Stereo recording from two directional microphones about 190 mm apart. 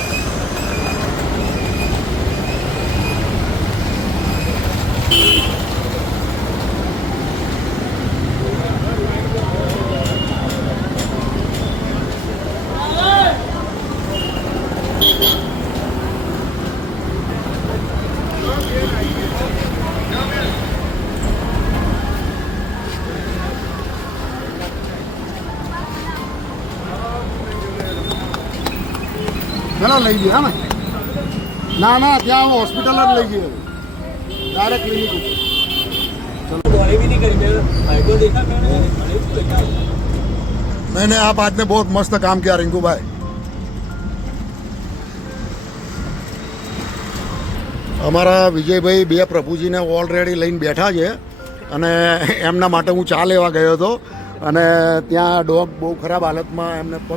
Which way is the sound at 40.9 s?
15° right (ahead or behind).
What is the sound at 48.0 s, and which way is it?
A man's voice, centre (ahead or behind).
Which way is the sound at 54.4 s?
15° right (ahead or behind).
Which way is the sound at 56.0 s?
10° right (ahead or behind).